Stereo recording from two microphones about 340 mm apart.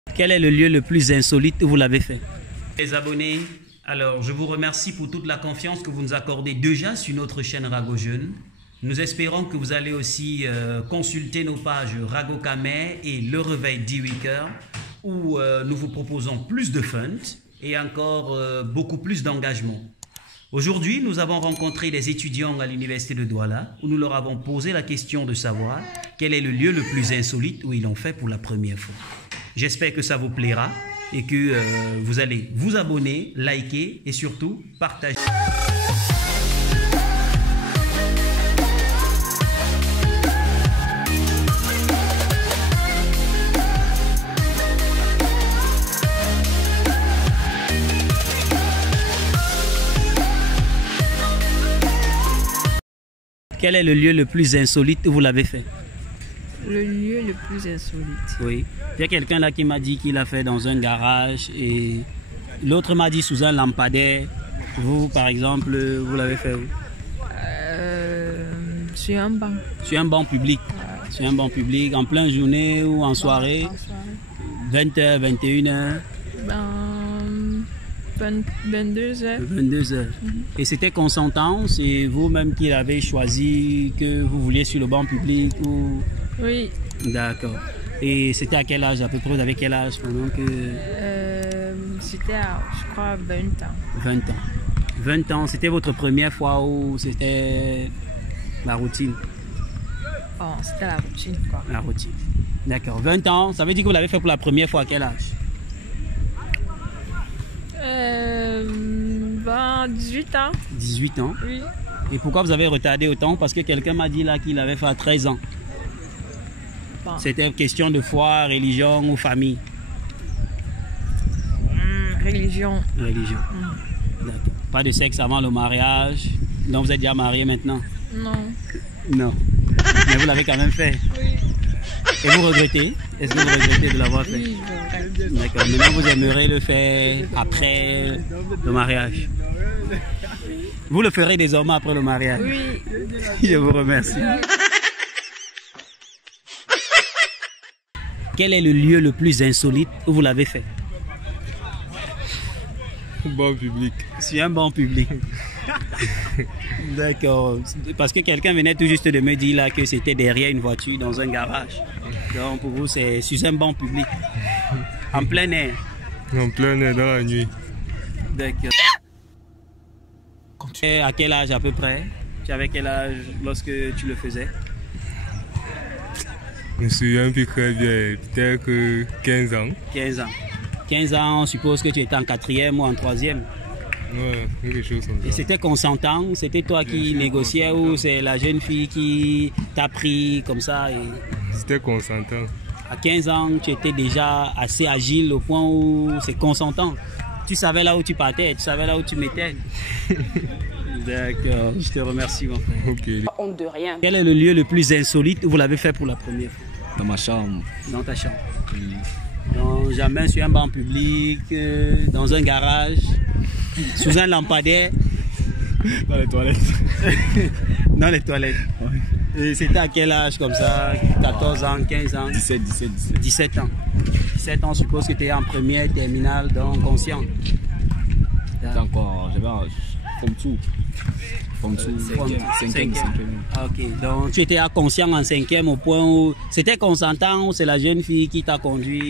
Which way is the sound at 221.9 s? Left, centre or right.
Centre.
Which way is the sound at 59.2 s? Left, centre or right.
Right.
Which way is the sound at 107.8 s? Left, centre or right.
Centre.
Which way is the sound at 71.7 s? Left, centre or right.
Centre.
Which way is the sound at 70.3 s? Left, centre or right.
Centre.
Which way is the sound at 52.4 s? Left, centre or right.
Centre.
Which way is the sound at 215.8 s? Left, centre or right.
Right.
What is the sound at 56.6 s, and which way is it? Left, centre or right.
Speech, right.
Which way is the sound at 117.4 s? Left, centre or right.
Centre.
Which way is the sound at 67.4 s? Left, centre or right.
Right.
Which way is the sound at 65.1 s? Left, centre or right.
Centre.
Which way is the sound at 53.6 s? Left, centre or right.
Right.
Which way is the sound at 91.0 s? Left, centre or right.
Right.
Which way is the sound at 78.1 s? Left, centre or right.
Right.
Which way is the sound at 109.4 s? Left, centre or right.
Right.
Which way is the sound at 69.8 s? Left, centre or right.
Centre.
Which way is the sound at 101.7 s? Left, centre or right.
Centre.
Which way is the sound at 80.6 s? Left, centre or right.
Centre.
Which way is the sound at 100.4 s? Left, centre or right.
Right.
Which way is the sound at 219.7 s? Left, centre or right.
Centre.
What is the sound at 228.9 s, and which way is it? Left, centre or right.
Speech, right.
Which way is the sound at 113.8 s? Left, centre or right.
Right.